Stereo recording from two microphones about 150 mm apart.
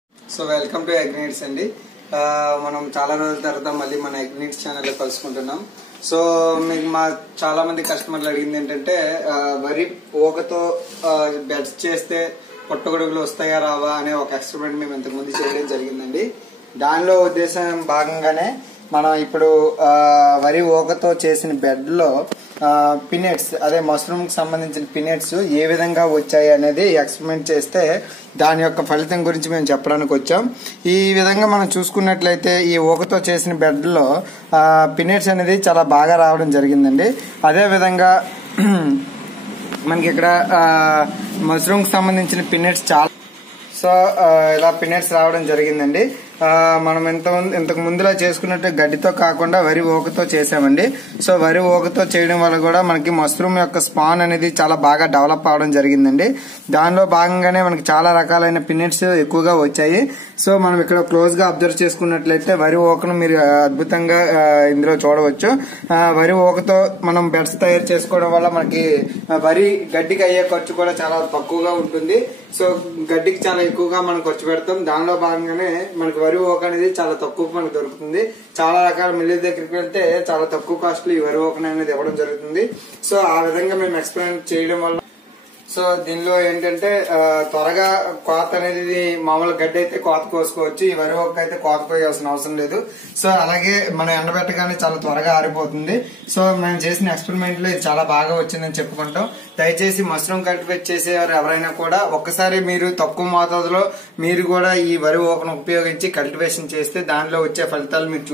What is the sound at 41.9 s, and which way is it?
Speech, 10° right (ahead or behind).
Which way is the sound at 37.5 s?
10° left (ahead or behind).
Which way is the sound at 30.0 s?
25° left (ahead or behind).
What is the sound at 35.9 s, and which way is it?
Speech, 15° right (ahead or behind).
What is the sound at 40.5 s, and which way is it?
A man's voice, 10° left (ahead or behind).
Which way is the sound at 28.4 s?
5° right (ahead or behind).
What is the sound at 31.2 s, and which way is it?
Speech, centre (ahead or behind).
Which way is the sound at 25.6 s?
5° right (ahead or behind).